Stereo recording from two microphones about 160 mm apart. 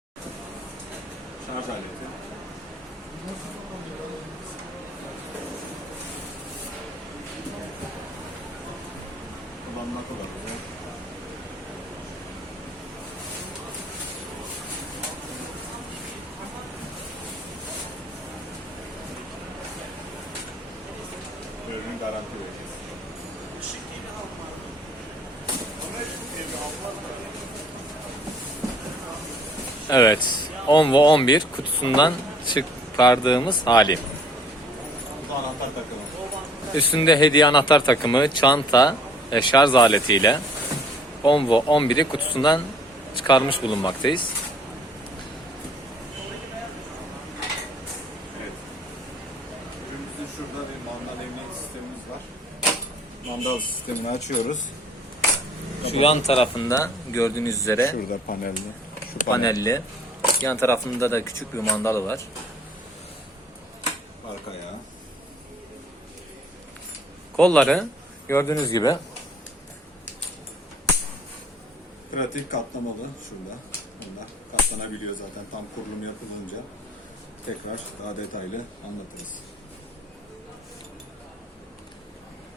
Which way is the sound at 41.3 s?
30° left (ahead or behind).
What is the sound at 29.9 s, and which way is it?
Speech, 25° left (ahead or behind).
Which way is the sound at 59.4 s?
25° left (ahead or behind).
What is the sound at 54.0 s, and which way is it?
Speech, 45° left (ahead or behind).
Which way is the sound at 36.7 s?
30° left (ahead or behind).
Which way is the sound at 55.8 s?
40° left (ahead or behind).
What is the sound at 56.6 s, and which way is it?
Speech, 20° left (ahead or behind).